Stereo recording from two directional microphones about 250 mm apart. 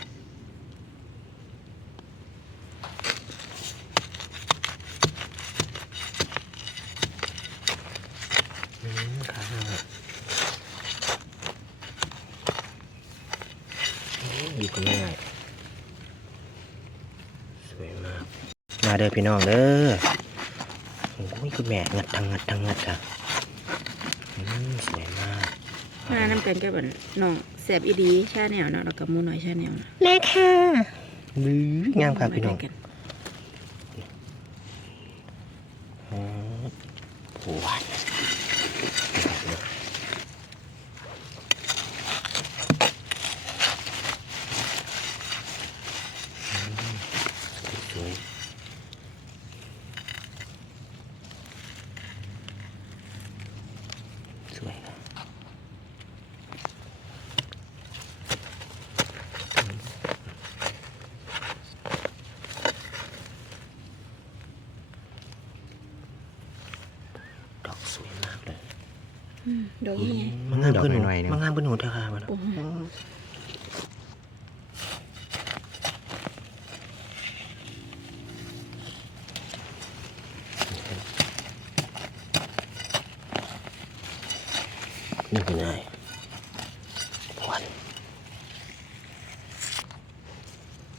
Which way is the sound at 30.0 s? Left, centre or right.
Centre.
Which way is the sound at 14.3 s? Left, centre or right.
Right.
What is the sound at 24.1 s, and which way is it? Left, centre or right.
Wild animals, centre.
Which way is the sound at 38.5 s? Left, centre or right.
Left.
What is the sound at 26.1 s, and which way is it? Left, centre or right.
Speech, right.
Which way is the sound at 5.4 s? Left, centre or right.
Centre.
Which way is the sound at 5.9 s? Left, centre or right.
Centre.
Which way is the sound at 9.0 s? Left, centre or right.
Centre.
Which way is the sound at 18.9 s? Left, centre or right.
Centre.